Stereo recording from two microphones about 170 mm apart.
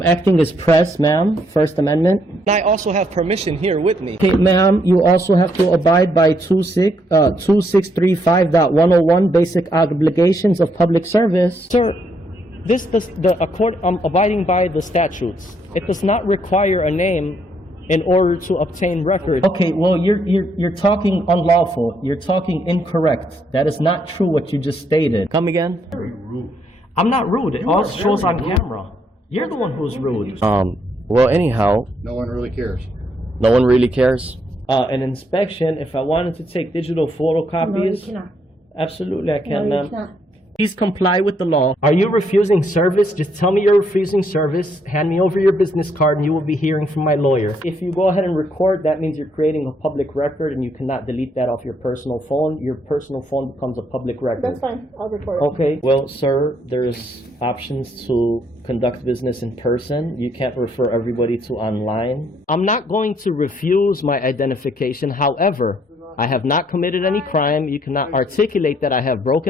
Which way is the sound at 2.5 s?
45° right (ahead or behind).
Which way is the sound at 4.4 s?
15° left (ahead or behind).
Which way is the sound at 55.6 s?
35° left (ahead or behind).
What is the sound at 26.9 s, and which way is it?
Speech, 40° left (ahead or behind).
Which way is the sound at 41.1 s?
40° left (ahead or behind).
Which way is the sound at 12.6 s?
50° left (ahead or behind).